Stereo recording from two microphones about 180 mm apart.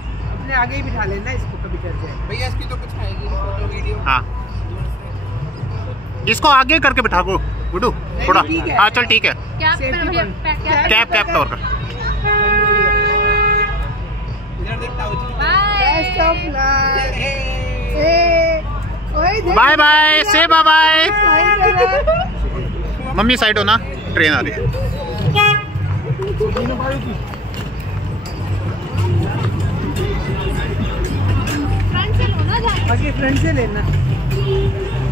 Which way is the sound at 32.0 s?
45° right (ahead or behind).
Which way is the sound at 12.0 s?
55° right (ahead or behind).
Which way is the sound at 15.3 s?
70° right (ahead or behind).